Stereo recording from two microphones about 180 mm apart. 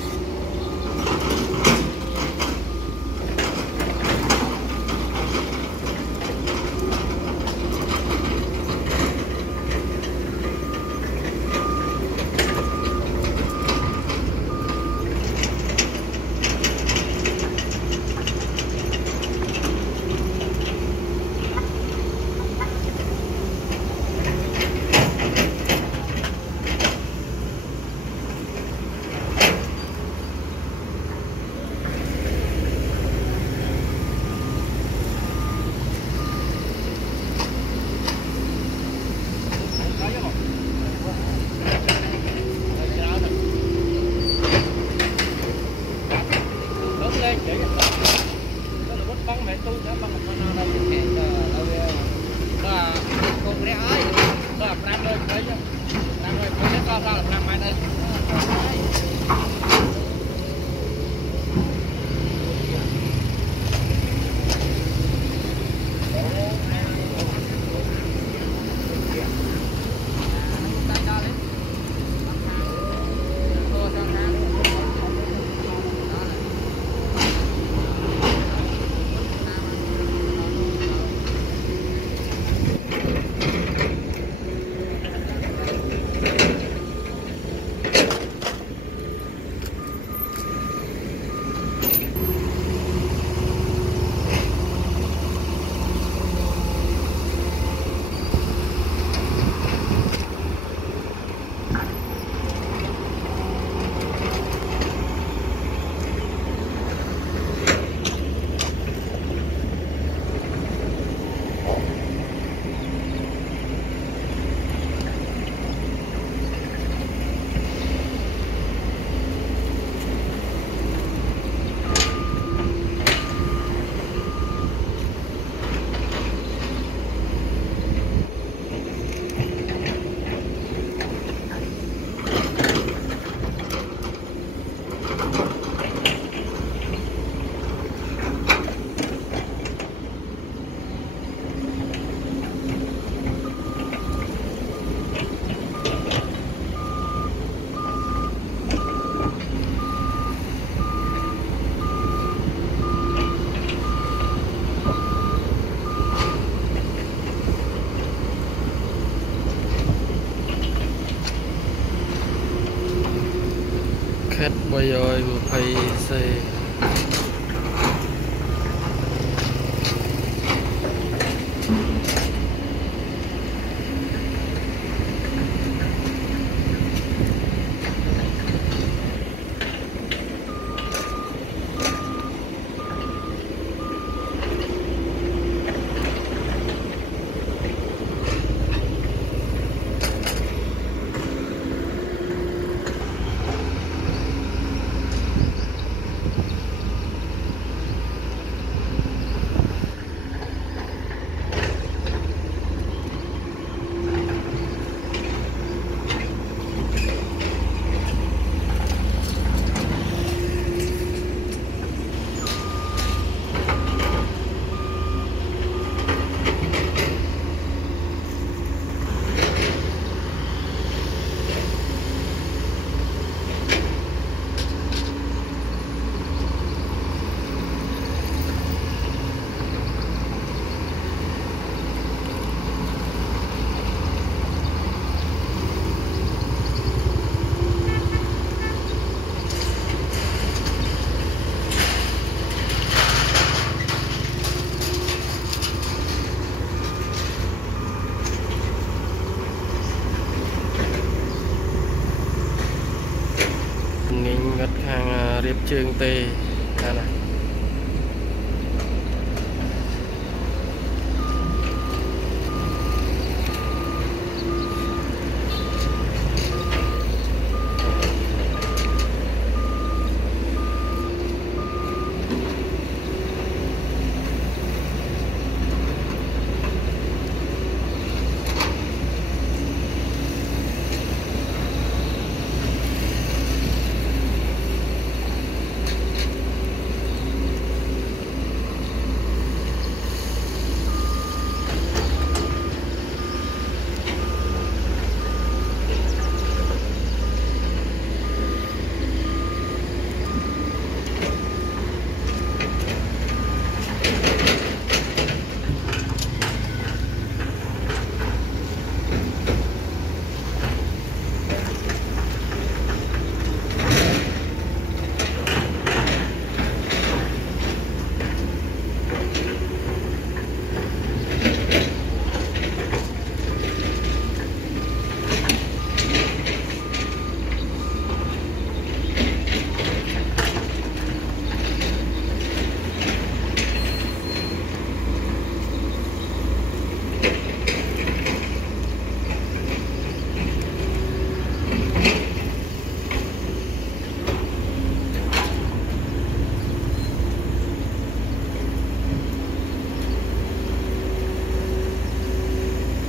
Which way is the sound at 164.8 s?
10° right (ahead or behind).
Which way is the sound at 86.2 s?
70° right (ahead or behind).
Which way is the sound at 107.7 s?
80° right.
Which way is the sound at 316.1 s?
80° right.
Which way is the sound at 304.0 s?
70° right (ahead or behind).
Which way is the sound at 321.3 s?
65° right (ahead or behind).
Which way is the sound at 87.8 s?
60° right (ahead or behind).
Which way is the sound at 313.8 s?
75° right (ahead or behind).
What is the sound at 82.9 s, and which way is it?
Mechanisms, 50° right (ahead or behind).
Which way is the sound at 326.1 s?
70° right (ahead or behind).